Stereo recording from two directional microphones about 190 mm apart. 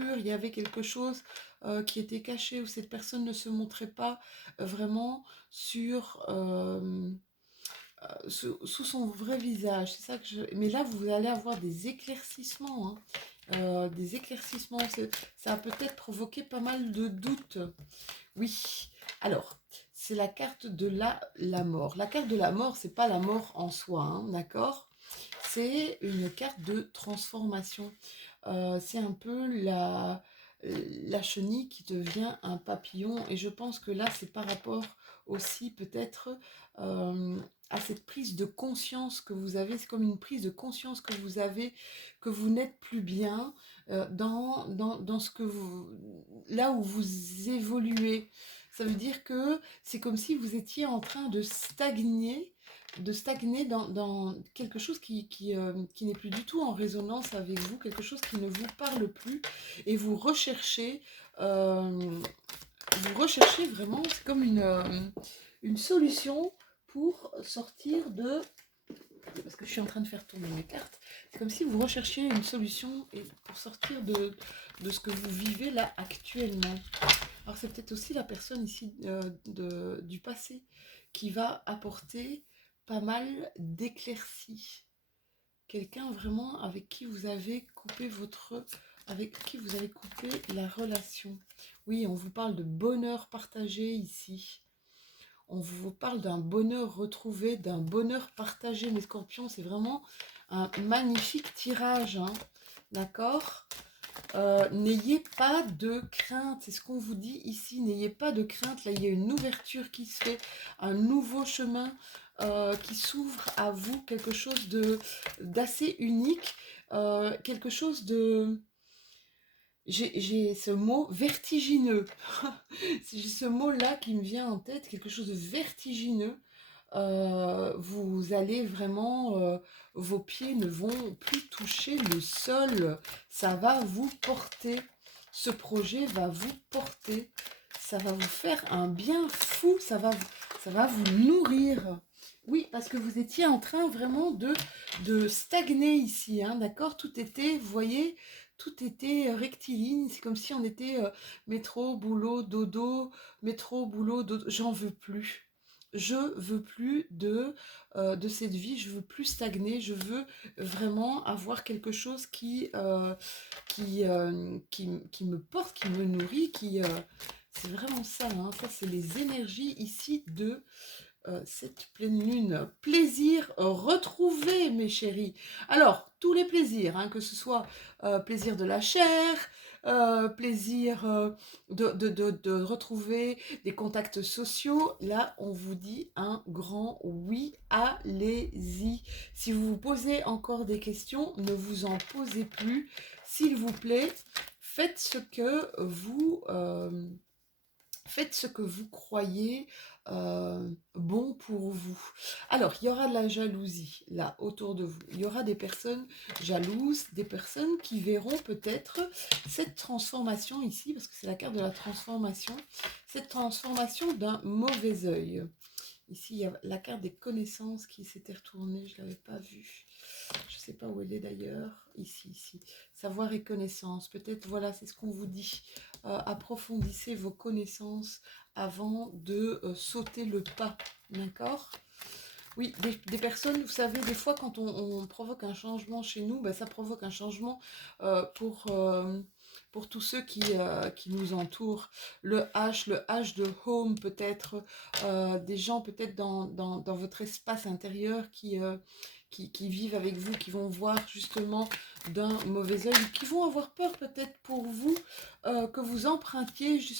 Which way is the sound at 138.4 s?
35° right (ahead or behind).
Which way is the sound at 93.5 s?
30° right (ahead or behind).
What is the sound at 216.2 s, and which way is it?
Speech, 35° right (ahead or behind).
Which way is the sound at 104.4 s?
35° right (ahead or behind).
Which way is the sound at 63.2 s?
40° right (ahead or behind).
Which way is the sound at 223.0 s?
35° right (ahead or behind).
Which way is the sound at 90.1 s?
15° right (ahead or behind).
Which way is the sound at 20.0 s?
35° right (ahead or behind).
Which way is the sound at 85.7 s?
35° right (ahead or behind).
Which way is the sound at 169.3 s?
35° right (ahead or behind).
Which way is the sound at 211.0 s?
35° right (ahead or behind).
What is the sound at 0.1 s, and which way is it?
Speech, 35° right (ahead or behind).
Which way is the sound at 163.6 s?
35° right (ahead or behind).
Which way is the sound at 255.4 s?
35° right (ahead or behind).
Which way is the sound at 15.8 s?
35° right (ahead or behind).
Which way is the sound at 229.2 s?
35° right (ahead or behind).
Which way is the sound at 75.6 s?
35° right (ahead or behind).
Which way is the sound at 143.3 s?
60° right (ahead or behind).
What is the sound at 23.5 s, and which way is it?
Speech, 35° right (ahead or behind).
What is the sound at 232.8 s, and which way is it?
Speech, 35° right (ahead or behind).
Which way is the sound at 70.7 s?
40° right (ahead or behind).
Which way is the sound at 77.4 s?
35° right (ahead or behind).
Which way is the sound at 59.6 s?
35° right (ahead or behind).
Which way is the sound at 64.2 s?
55° right (ahead or behind).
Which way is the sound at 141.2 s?
60° right (ahead or behind).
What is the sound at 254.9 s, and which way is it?
Speech, 25° right (ahead or behind).